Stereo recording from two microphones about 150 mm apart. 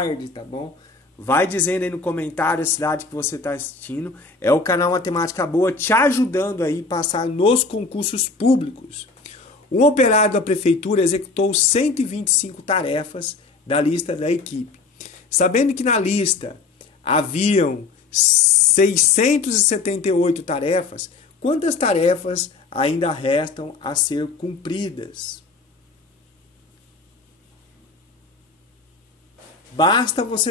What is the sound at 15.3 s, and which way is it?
Speech, 50° left (ahead or behind).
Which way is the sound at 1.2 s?
15° left (ahead or behind).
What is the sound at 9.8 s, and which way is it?
Speech, 50° left (ahead or behind).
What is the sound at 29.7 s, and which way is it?
Speech, 30° left (ahead or behind).